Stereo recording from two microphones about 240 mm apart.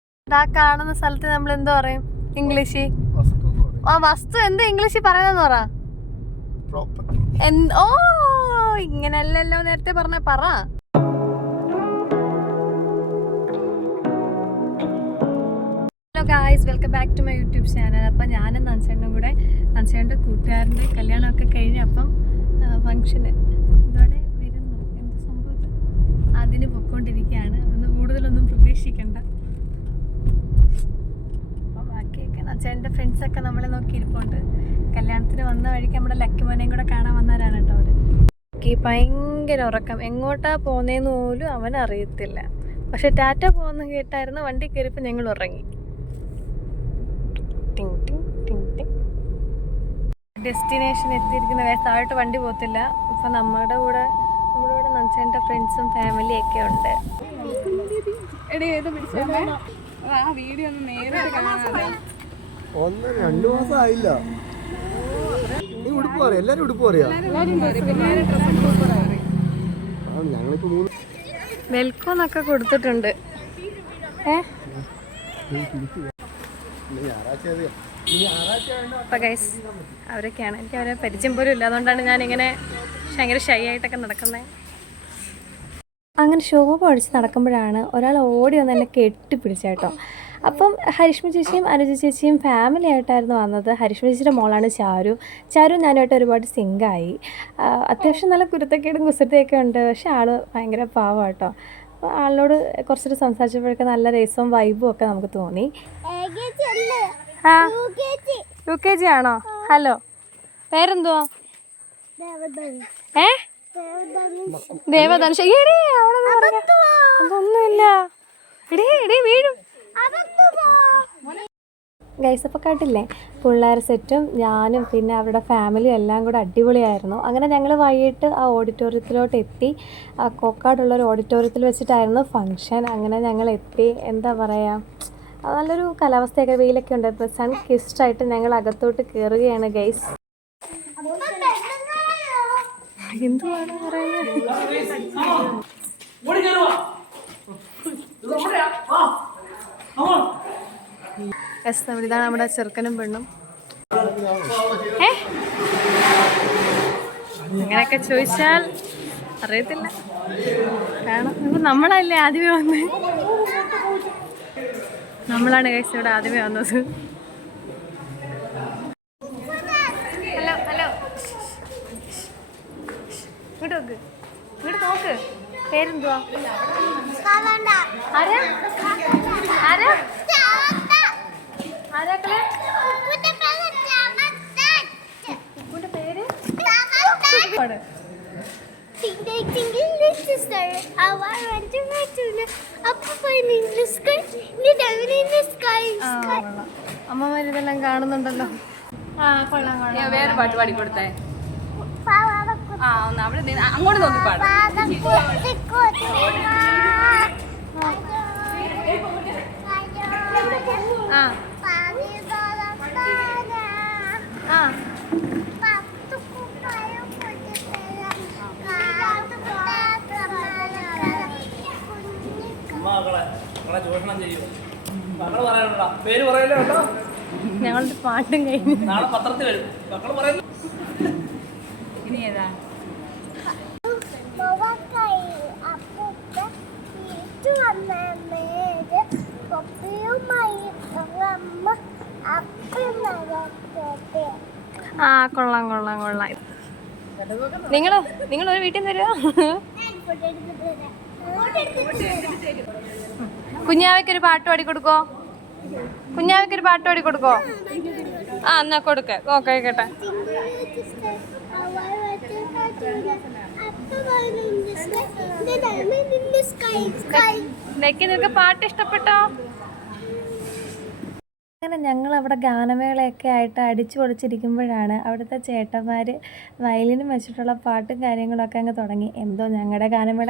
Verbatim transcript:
ആ കാണുന്ന സ്ഥലത്ത് നമ്മൾ എന്തോ പറയും ഇംഗ്ലീഷ്? ആ വസ്തു എന്താ ഇംഗ്ലീഷിൽ പറയുന്നതെന്ന് പറ. ഓ ഇങ്ങനല്ലല്ലോ നേരത്തെ പറഞ്ഞ പറ. Hello guys, welcome back to my YouTube channel. അപ്പം ഞാനും നൻസേട്ടനും കൂടെ നൻസേട്ടൻ്റെ കൂട്ടുകാരൻ്റെ കല്യാണമൊക്കെ കഴിഞ്ഞ് അപ്പം ഫംഗ്ഷന് ഇതോടെ വരുന്നു എന്ത് സംഭവത്തിൽ അതിന് പൊയ്ക്കൊണ്ടിരിക്കുകയാണ്. ഒന്ന് കൂടുതലൊന്നും പ്രതീക്ഷിക്കണ്ട. അപ്പോൾ ബാക്കിയൊക്കെ നൻസേട്ടൻ്റെ ഫ്രണ്ട്സൊക്കെ നമ്മളെ നോക്കി ഇരിപ്പുണ്ട്. കല്യാണത്തിന് വന്ന വഴിക്ക് നമ്മുടെ ലക്കിമോനെയും കൂടെ കാണാൻ വന്നവരാണ് കേട്ടോ അവർ. ഭയങ്കര ഉറക്കം, എങ്ങോട്ടാ പോകുന്നതെന്ന് പോലും അവൻ അറിയത്തില്ല. പക്ഷെ ടാറ്റ പോകുന്ന കേട്ടായിരുന്നു. വണ്ടി കയറിയപ്പോൾ ഞങ്ങൾ ഉറങ്ങി. ഡെസ്റ്റിനേഷൻ എത്തിയിരിക്കുന്ന വേറെ താഴോട്ട് വണ്ടി പോകത്തില്ല. ഇപ്പം നമ്മുടെ കൂടെ നമ്മുടെ കൂടെ നൻസേട്ടൻ്റെ ഫ്രണ്ട്സും ഫാമിലിയൊക്കെ ഉണ്ട്. വീഡിയോ ഒന്നും നേരെ രണ്ടു മാസം ആയില്ല. ഉടുപ്പ് പറയാം, എല്ലാരും ഉടുപ്പ് പറയാം. വെൽക്കോന്നൊക്കെ കൊടുത്തിട്ടുണ്ട്. അപ്പം ഗൈസ് അവരൊക്കെയാണ്. എനിക്ക് അവരെ പരിചയം പോലും ഇല്ല, അതുകൊണ്ടാണ് ഞാനിങ്ങനെ ഭയങ്കര ഷൈ ആയിട്ടൊക്കെ നടക്കുന്നത്. അങ്ങനെ ശോഭ അടിച്ച് നടക്കുമ്പോഴാണ് ഒരാൾ ഓടി വന്ന് എന്നെ കെട്ടിപ്പിടിച്ചേട്ടോ. അപ്പം ഹരിഷ്മ ചേച്ചിയും അനുജ ചേച്ചിയും ഫാമിലി ആയിട്ടായിരുന്നു വന്നത്. ഹരിഷ്മ ചേച്ചിയുടെ മോളാണ് ചാരു. ചാരു ഞാനുമായിട്ട് ഒരുപാട് സിങ്കായി. അത്യാവശ്യം നല്ല കുരുത്തക്കേടും കുസൃതിയൊക്കെ ഉണ്ട്. പക്ഷെ ആൾ ഭയങ്കര പാവം കേട്ടോ. അപ്പോൾ ആളിനോട് കുറച്ചൊരു സംസാരിച്ചപ്പോഴൊക്കെ നല്ല രസവും വൈബും ഒക്കെ നമുക്ക് തോന്നി. ആ യു കെ ജി ആണോ? ഹലോ, പേരെന്തുവാ? ഏ ദേവധനുഷ്. എടീ അതൊന്നുമില്ല, എടീ എടീ വീഴും. ഗൈസ് അപ്പോൾ കേട്ടില്ലേ, പിള്ളേർ സെറ്റും ഞാനും പിന്നെ അവരുടെ ഫാമിലിയും എല്ലാം കൂടെ അടിപൊളിയായിരുന്നു. അങ്ങനെ ഞങ്ങൾ വൈകിട്ട് ആ ഓഡിറ്റോറിയത്തിലോട്ട് എത്തി. ആ കോക്കാടുള്ളൊരു ഓഡിറ്റോറിയത്തിൽ വെച്ചിട്ടായിരുന്നു ഫംഗ്ഷൻ. അങ്ങനെ ഞങ്ങൾ എത്തി. എന്താ പറയുക, നല്ലൊരു കാലാവസ്ഥയൊക്കെ വെയിലൊക്കെ ഉണ്ടായിരുന്നു. സൺ കിസ്ഡായിട്ട് ഞങ്ങൾ അകത്തോട്ട് കയറുകയാണ് ഗൈസ്. എന്തുവാണ് പറയുന്നത്? യെസ്, ഇതാണ് നമ്മുടെ ചെറുക്കനും പെണ്ണും. ഏ അങ്ങനെയൊക്കെ ചോദിച്ചാൽ അറിയത്തില്ല. കാരണം ഇപ്പം നമ്മളല്ലേ ആദ്യമേ വന്നത്. നമ്മളാണ് ഗൈസ് ഇവിടെ ആദ്യമേ വന്നത്. ഹലോ ഹലോ, ഇങ്ങോട്ട് നോക്ക്, ഇങ്ങോട്ട് നോക്ക്. പേരെന്തുവാ? ആരാ ആരാ ആരാക്കളെ? ഉപ്പുന്റെ പേര് അമ്മമാർ ഇതെല്ലാം കാണുന്നുണ്ടല്ലോ. വേറെ പാട്ട് പാടി കൊടുത്തേ. അങ്ങോട്ട് നോക്കി പാടാം. ആ ഞങ്ങളുടെ പാട്ടും കഴിഞ്ഞു. നാളെ പത്രത്തിൽ വരും. മക്കള് പറയുന്നു. ഇനി ഏതാ? ആ കൊള്ളാം കൊള്ളാം കൊള്ളാം. നിങ്ങളോ നിങ്ങൾ ഒരു വീട്ടിൽ നിന്ന് വരുമോ? കുഞ്ഞാവയ്ക്കൊരു പാട്ട് പാടി കൊടുക്കോ? കുഞ്ഞാവയ്ക്കൊരു പാട്ട് പാടി കൊടുക്കോ? ആ എന്നാ കൊടുക്ക. ഓക്കെ കേട്ടെ. നിനക്ക് പാട്ട് ഇഷ്ടപ്പെട്ടോ? അങ്ങനെ ഞങ്ങൾ അവിടെ ഗാനമേളയൊക്കെ ആയിട്ട് അടിച്ചു പൊളിച്ചിരിക്കുമ്പോഴാണ് അവിടുത്തെ ചേട്ടന്മാർ വയലിനും വെച്ചിട്ടുള്ള പാട്ടും കാര്യങ്ങളൊക്കെ അങ്ങ് തുടങ്ങി. എന്തോ ഞങ്ങളുടെ ഗാനമേള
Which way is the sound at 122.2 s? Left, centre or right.
Right.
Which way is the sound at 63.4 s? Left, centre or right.
Right.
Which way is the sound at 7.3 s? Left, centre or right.
Centre.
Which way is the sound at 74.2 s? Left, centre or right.
Centre.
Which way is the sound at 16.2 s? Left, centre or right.
Centre.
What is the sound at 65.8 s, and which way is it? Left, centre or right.
Speech, right.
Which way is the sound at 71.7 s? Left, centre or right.
Centre.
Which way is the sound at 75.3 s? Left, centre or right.
Right.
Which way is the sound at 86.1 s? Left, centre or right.
Right.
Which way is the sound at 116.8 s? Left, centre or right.
Right.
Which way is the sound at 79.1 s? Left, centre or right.
Centre.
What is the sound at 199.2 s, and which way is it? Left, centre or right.
A woman's voice, left.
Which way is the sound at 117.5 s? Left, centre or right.
Centre.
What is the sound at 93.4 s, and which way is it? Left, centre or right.
A woman's voice, right.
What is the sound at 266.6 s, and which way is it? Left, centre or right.
A child's voice, left.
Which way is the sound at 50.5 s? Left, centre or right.
Centre.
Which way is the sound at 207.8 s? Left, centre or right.
Right.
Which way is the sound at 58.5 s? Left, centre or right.
Centre.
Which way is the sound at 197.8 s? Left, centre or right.
Centre.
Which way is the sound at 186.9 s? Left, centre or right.
Centre.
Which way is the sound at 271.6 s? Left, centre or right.
Right.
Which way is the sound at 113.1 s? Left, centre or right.
Centre.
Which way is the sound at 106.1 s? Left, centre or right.
Centre.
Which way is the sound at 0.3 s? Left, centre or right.
Centre.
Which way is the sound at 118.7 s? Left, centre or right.
Left.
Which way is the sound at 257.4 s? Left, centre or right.
Left.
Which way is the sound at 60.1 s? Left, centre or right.
Right.